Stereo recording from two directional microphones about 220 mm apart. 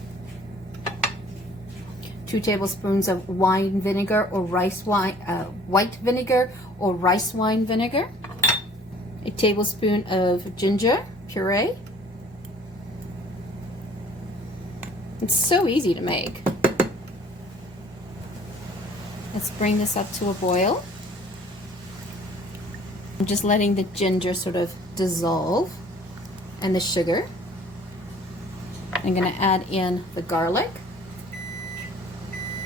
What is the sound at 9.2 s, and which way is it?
A woman's voice, 25° left (ahead or behind).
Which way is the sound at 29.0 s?
30° left (ahead or behind).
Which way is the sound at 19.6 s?
35° left (ahead or behind).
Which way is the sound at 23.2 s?
35° left (ahead or behind).